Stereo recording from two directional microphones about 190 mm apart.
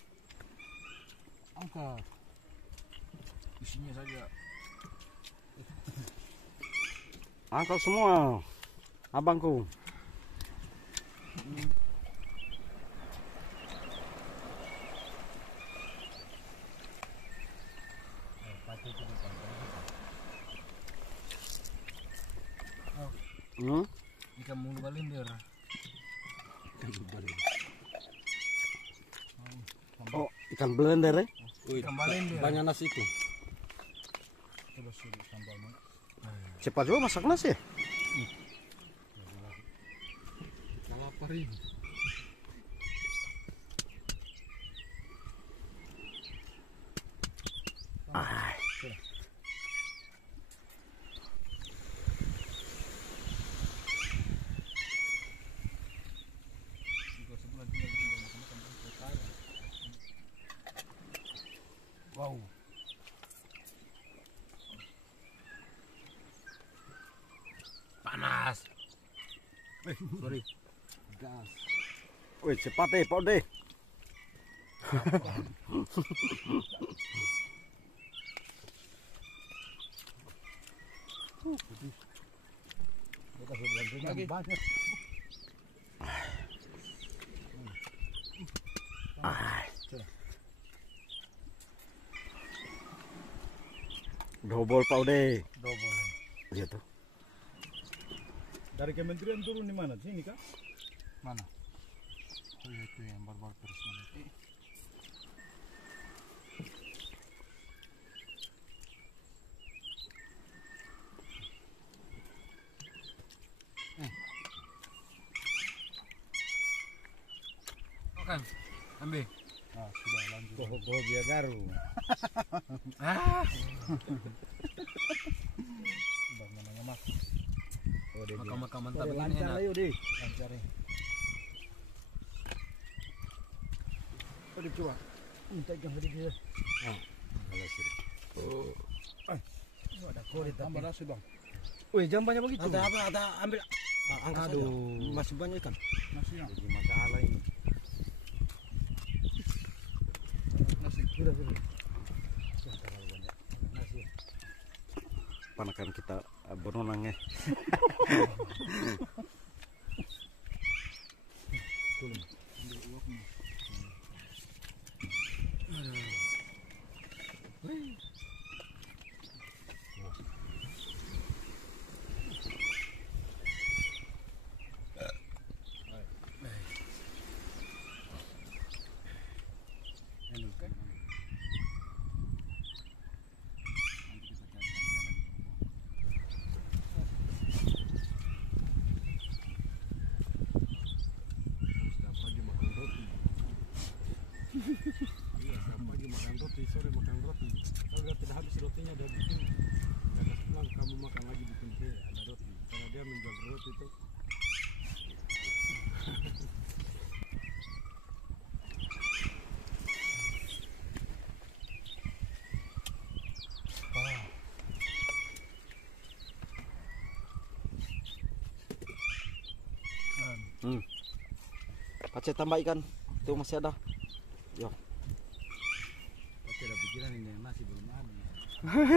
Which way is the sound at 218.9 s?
Centre (ahead or behind).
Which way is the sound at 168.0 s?
Centre (ahead or behind).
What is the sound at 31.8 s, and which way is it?
Speech, centre (ahead or behind).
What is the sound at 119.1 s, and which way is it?
Speech, centre (ahead or behind).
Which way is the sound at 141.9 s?
65° right (ahead or behind).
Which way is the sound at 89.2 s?
10° left (ahead or behind).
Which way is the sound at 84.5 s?
Centre (ahead or behind).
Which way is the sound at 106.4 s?
Centre (ahead or behind).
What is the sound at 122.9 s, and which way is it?
Speech, centre (ahead or behind).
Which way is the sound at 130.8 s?
Centre (ahead or behind).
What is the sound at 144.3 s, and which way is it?
Speech, 60° right (ahead or behind).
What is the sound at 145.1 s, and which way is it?
Speech, 65° left (ahead or behind).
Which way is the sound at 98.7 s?
65° right (ahead or behind).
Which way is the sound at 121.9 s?
15° right (ahead or behind).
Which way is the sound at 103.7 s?
Centre (ahead or behind).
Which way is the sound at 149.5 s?
15° left (ahead or behind).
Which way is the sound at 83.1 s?
Centre (ahead or behind).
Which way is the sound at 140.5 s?
60° right (ahead or behind).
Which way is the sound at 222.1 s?
5° right (ahead or behind).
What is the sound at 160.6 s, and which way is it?
Fowl, centre (ahead or behind).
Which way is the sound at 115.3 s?
Centre (ahead or behind).